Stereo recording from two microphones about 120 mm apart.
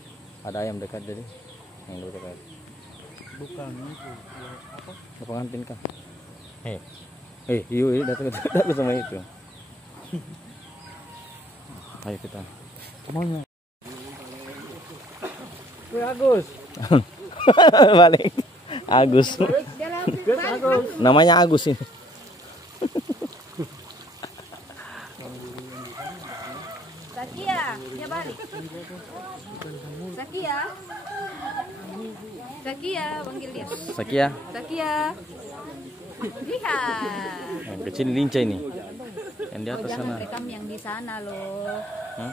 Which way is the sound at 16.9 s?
45° left (ahead or behind).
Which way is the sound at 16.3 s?
25° left (ahead or behind).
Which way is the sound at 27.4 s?
10° left (ahead or behind).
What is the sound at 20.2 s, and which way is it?
Speech, 20° left (ahead or behind).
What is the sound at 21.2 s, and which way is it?
Speech, 35° left (ahead or behind).